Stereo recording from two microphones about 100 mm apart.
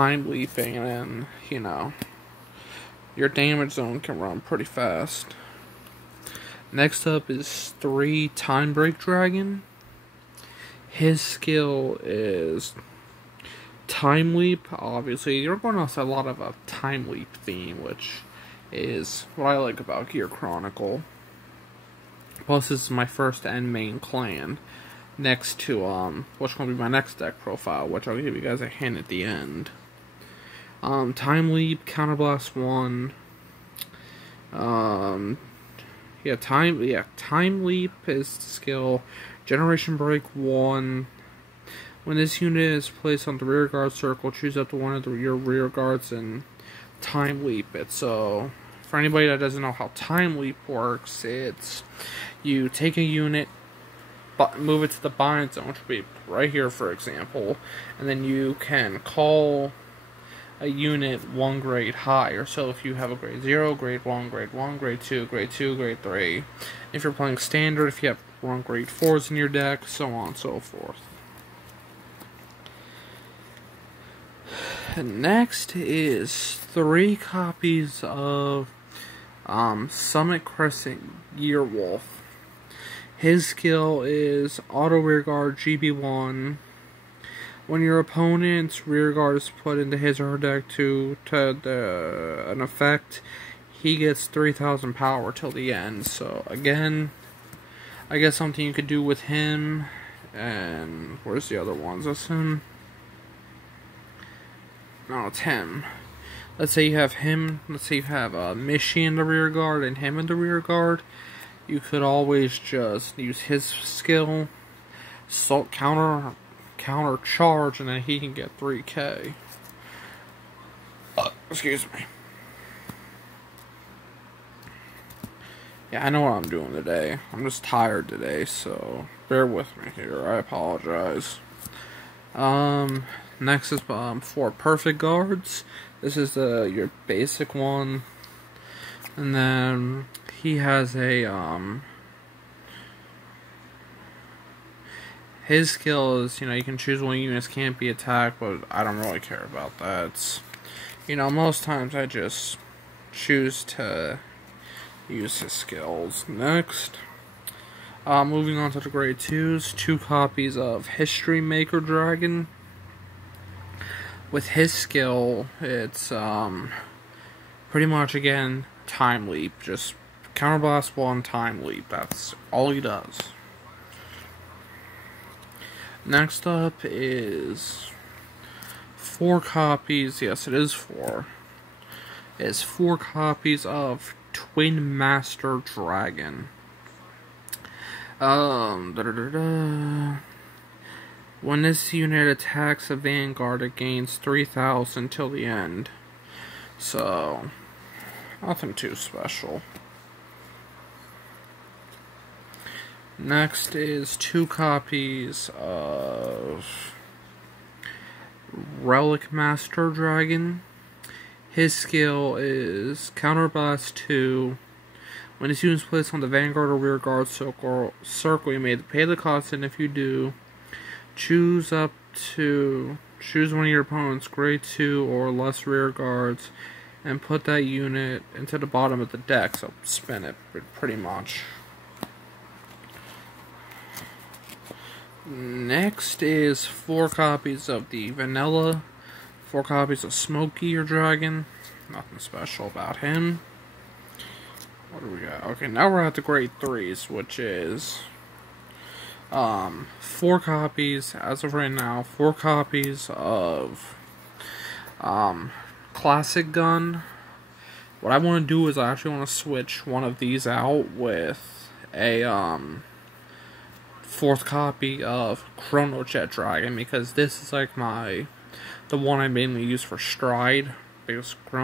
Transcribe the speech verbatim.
mind leafing, and then, you know, your damage zone can run pretty fast. Next up is three Time Break Dragon. His skill is Time Leap. Obviously, you're going off a lot of a Time Leap theme, which is what I like about Gear Chronicle. Plus, this is my first and main clan. Next to, um, what's going to be my next deck profile, which I'll give you guys a hint at the end. Um, Time Leap, Counterblast one. Um, yeah, Time, yeah, Time Leap is skill. Generation Break one. When this unit is placed on the rear guard circle, choose up to one of the, your rear guards and Time Leap it. So, for anybody that doesn't know how Time Leap works, it's you take a unit, but move it to the bind zone, which would be right here, for example, and then you can call a unit one grade higher. So if you have a grade zero, grade one, grade one, grade two, grade two, grade three, if you're playing standard, if you have one grade fours in your deck, so on and so forth. And next is three copies of um, Summit Crescent Gearwolf. His skill is Auto Rearguard G B one. When your opponent's rearguard is put into his or her deck to, to the, an effect, he gets three thousand power till the end. So, again, I guess something you could do with him. And where's the other ones? That's him. No, it's him. Let's say you have him. Let's say you have uh, Mishi in the rear guard and him in the rear guard. You could always just use his skill, salt counter, counter charge, and then he can get three K. Uh, excuse me. Yeah, I know what I'm doing today. I'm just tired today, so bear with me here. I apologize. Um, next is um, four Perfect Guards. This is the your basic one, and then he has a um. His skill is, you know, you can choose when units can't be attacked, but I don't really care about that. It's, you know, most times I just choose to use his skills. Next, uh, moving on to the grade twos, two copies of History Maker Dragon. With his skill, it's um, pretty much, again, Time Leap. Just Counterblast one, Time Leap. That's all he does. Next up is four copies, yes it is four, is four copies of Twin Master Dragon. Um, da, da, da, da. When this unit attacks a Vanguard, it gains three thousand till the end. So, nothing too special. Next is two copies of Relic Master Dragon. His skill is Counterblast two. When this unit is placed on the Vanguard or Rear Guard circle, circle, you may pay the cost, and if you do, choose up to choose one of your opponent's grade two or less rear guards and put that unit into the bottom of the deck. So spin it pretty much. Next is four copies of the Vanilla, four copies of Smoke Eater Dragon. Nothing special about him. What do we got? Okay, now we're at the grade threes, which is um, four copies, as of right now, four copies of um, Classic Gun. What I want to do is I actually want to switch one of these out with a um, fourth copy of Chrono Jet Dragon, because this is like my the one I mainly use for Stride, because Chrono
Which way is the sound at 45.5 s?
Centre (ahead or behind).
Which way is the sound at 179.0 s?
Centre (ahead or behind).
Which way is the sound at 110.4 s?
Centre (ahead or behind).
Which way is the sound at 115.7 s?
5° left (ahead or behind).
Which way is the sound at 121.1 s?
10° left (ahead or behind).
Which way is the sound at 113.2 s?
15° left (ahead or behind).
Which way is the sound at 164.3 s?
Centre (ahead or behind).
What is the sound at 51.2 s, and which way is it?
Speech, 10° left (ahead or behind).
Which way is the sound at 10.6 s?
10° left (ahead or behind).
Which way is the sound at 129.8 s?
20° right (ahead or behind).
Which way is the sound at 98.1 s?
10° left (ahead or behind).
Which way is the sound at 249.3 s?
Centre (ahead or behind).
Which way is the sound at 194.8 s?
5° right (ahead or behind).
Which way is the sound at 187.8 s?
10° right (ahead or behind).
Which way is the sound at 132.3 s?
15° left (ahead or behind).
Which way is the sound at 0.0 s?
15° left (ahead or behind).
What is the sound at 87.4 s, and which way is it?
Speech, 5° left (ahead or behind).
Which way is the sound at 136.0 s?
15° right (ahead or behind).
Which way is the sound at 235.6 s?
5° right (ahead or behind).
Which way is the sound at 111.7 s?
10° left (ahead or behind).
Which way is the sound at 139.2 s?
Centre (ahead or behind).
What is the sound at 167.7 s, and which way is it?
Speech, centre (ahead or behind).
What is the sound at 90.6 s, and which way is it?
Speech, 10° left (ahead or behind).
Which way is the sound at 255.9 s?
Centre (ahead or behind).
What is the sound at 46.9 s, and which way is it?
Speech, 10° left (ahead or behind).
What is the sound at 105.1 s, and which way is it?
Speech, 5° left (ahead or behind).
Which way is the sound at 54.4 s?
10° right (ahead or behind).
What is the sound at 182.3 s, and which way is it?
Speech, 5° right (ahead or behind).